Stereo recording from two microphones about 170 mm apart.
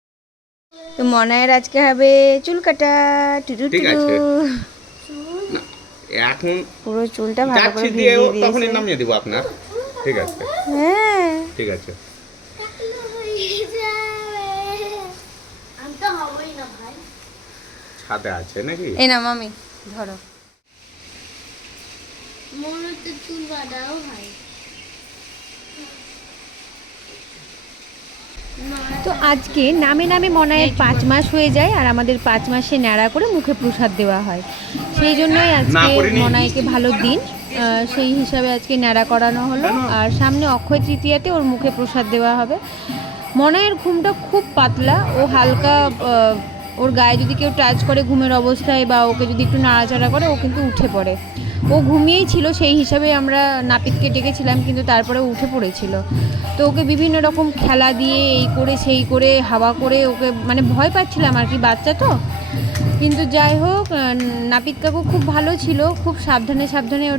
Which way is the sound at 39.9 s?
35° right (ahead or behind).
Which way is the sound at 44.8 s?
35° right (ahead or behind).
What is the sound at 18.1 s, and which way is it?
Speech, centre (ahead or behind).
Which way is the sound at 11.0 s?
5° right (ahead or behind).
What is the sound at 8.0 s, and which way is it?
Speech, 75° left (ahead or behind).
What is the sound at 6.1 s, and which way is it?
Speech, 75° left (ahead or behind).